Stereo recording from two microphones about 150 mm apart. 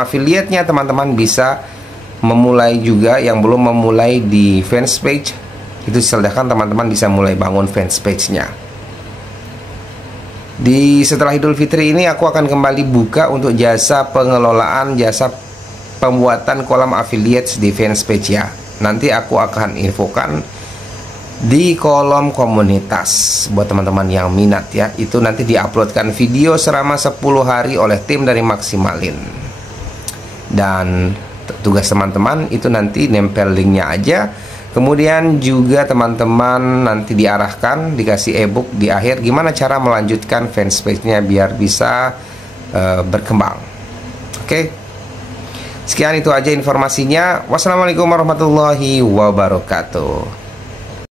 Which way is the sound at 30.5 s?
Centre (ahead or behind).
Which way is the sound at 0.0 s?
5° right (ahead or behind).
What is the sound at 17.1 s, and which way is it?
Speech, 5° right (ahead or behind).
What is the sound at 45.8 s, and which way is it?
Speech, centre (ahead or behind).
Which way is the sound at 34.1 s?
5° right (ahead or behind).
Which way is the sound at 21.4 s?
Centre (ahead or behind).